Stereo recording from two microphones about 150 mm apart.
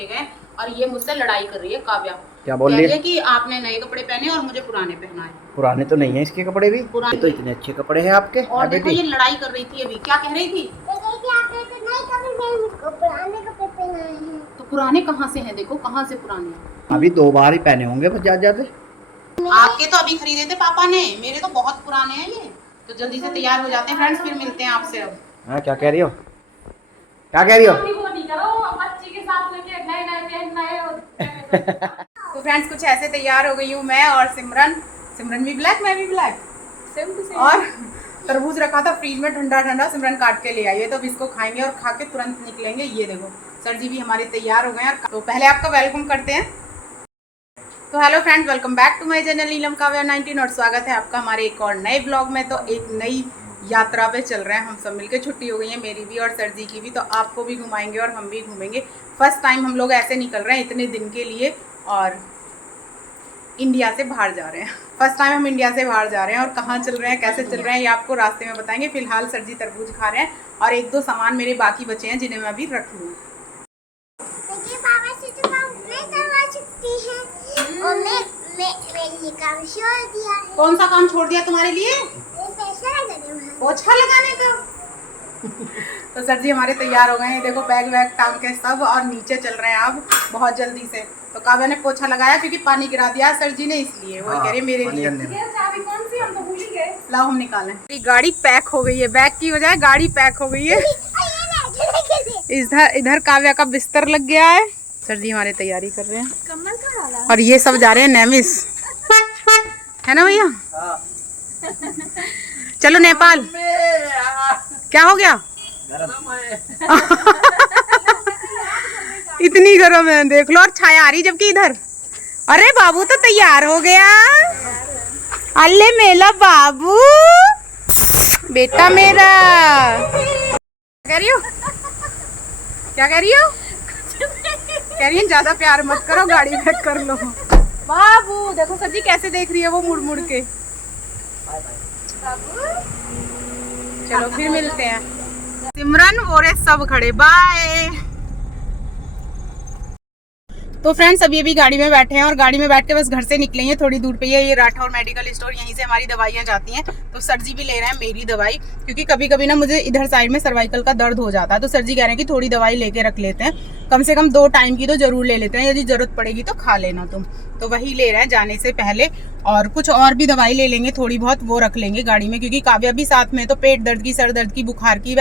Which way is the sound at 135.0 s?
10° left (ahead or behind).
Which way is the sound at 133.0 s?
15° left (ahead or behind).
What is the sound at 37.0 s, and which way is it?
Speech, centre (ahead or behind).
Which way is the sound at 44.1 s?
25° left (ahead or behind).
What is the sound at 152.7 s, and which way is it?
Speech, centre (ahead or behind).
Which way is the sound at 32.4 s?
5° left (ahead or behind).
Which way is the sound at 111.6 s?
90° right.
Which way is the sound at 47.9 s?
5° right (ahead or behind).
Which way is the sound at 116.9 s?
Centre (ahead or behind).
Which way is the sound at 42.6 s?
25° left (ahead or behind).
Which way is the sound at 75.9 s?
10° right (ahead or behind).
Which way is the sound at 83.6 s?
50° left (ahead or behind).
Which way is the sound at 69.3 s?
10° left (ahead or behind).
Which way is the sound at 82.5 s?
15° right (ahead or behind).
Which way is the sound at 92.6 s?
25° left (ahead or behind).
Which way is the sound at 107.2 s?
20° right (ahead or behind).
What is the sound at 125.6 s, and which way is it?
A woman's voice, 15° right (ahead or behind).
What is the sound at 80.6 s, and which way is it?
A woman's voice, 50° left (ahead or behind).